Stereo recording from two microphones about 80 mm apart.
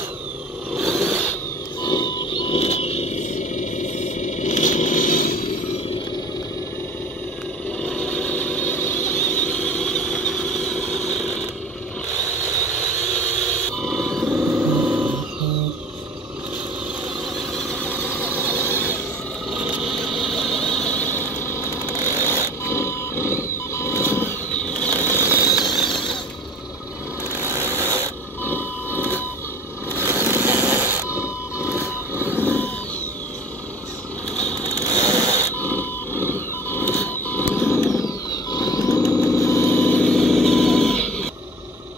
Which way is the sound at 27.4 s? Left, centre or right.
Right.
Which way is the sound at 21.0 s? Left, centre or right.
Left.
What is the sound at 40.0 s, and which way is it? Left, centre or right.
Vehicle, centre.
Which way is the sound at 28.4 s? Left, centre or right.
Left.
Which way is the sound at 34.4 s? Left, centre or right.
Centre.